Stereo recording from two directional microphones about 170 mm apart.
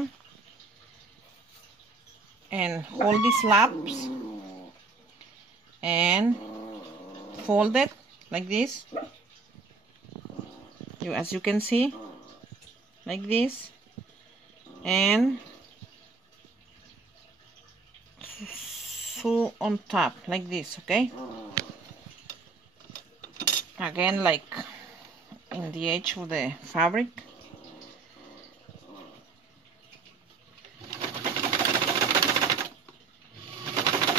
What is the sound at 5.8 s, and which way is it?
Speech, 10° right (ahead or behind).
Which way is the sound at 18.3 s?
5° right (ahead or behind).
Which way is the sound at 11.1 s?
Centre (ahead or behind).